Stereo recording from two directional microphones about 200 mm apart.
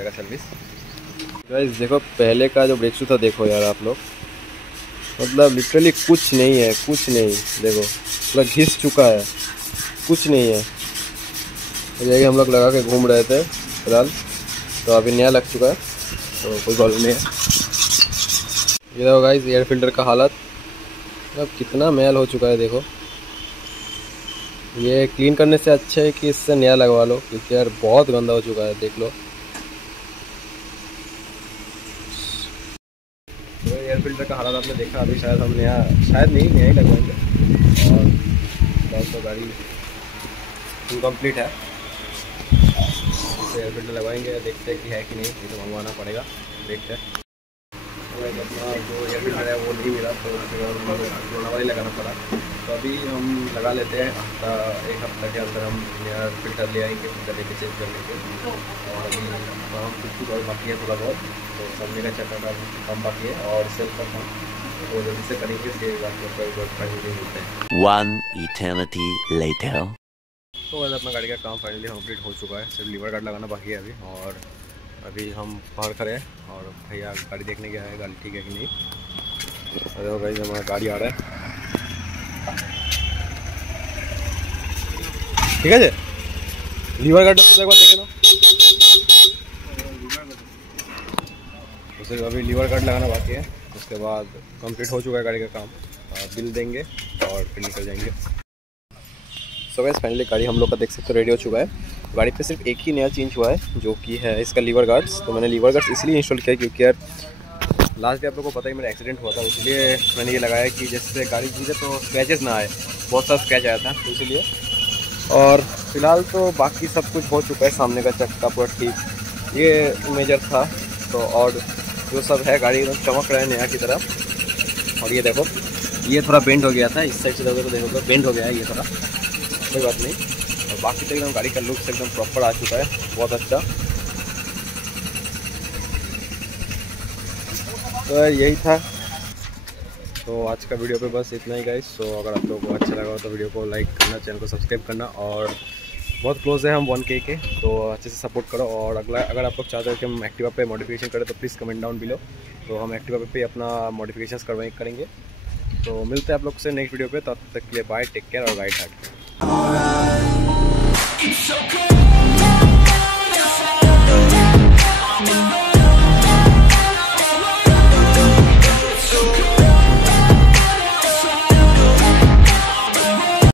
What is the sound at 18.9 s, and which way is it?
Rub, 5° left (ahead or behind).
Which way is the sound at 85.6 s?
15° right (ahead or behind).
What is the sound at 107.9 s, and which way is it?
Speech, 20° left (ahead or behind).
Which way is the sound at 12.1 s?
15° left (ahead or behind).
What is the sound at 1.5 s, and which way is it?
Rub, 10° left (ahead or behind).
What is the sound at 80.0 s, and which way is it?
Speech, 5° right (ahead or behind).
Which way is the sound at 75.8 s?
10° right (ahead or behind).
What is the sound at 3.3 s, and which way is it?
Speech, 5° right (ahead or behind).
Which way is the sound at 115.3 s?
30° left (ahead or behind).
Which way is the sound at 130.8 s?
15° left (ahead or behind).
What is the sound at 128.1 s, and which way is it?
Speech, 20° left (ahead or behind).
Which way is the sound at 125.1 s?
15° left (ahead or behind).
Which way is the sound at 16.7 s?
5° left (ahead or behind).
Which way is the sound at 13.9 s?
Centre (ahead or behind).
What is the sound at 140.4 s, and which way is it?
Speech, 10° right (ahead or behind).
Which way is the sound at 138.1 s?
20° left (ahead or behind).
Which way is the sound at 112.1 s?
10° left (ahead or behind).